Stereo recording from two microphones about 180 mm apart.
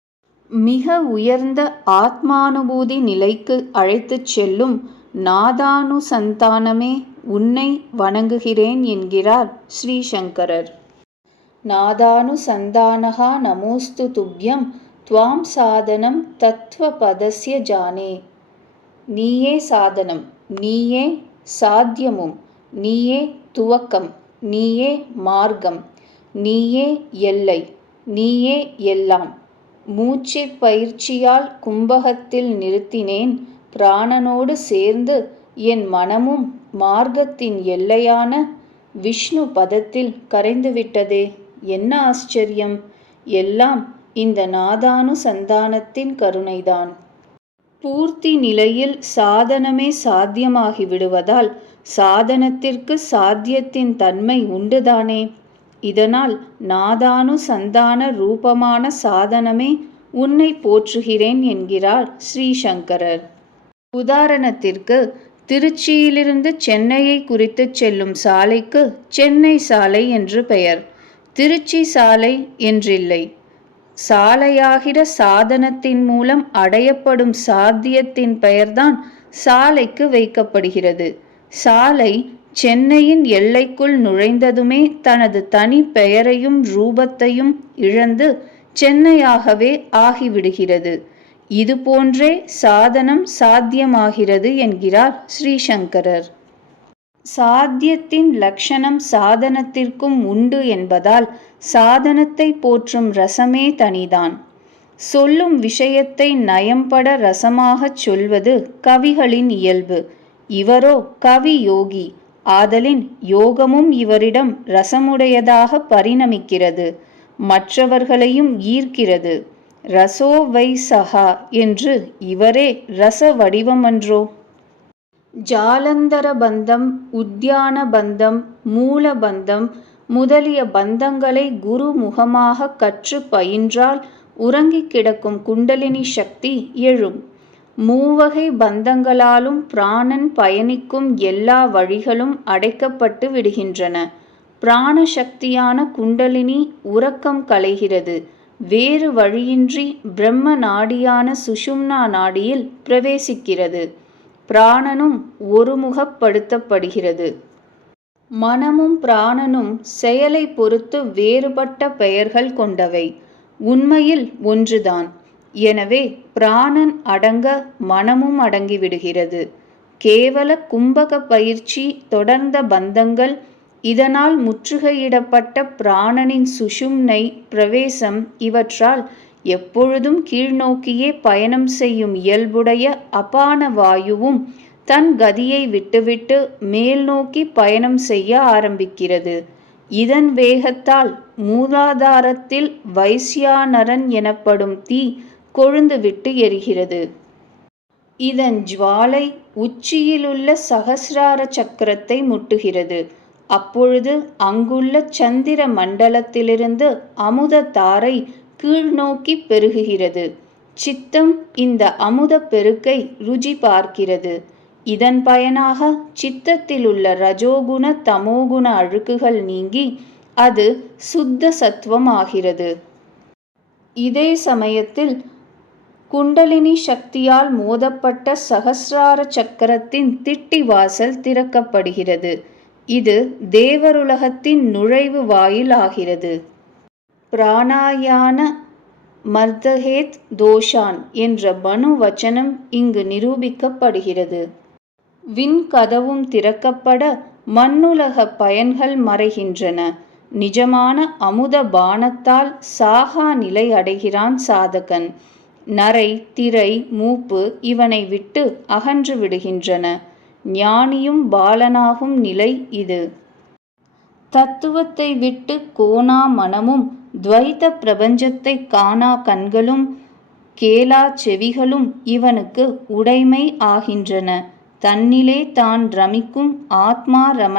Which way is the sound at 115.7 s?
45° left (ahead or behind).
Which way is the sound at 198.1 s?
40° left (ahead or behind).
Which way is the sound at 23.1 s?
30° left (ahead or behind).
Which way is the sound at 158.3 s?
30° left (ahead or behind).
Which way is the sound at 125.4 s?
30° left (ahead or behind).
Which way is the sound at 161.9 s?
40° left (ahead or behind).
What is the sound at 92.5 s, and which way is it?
A woman's voice, 70° left (ahead or behind).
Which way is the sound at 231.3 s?
45° left (ahead or behind).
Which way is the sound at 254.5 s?
35° left (ahead or behind).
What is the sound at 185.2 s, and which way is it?
A woman's voice, 40° left (ahead or behind).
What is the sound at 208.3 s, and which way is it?
A woman's voice, 35° left (ahead or behind).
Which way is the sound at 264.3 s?
35° left (ahead or behind).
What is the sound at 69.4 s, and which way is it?
A woman's voice, 55° left (ahead or behind).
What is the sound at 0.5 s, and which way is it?
A woman's voice, 10° left (ahead or behind).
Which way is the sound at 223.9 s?
35° left (ahead or behind).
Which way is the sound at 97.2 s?
35° left (ahead or behind).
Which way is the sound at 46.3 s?
35° left (ahead or behind).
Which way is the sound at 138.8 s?
35° left (ahead or behind).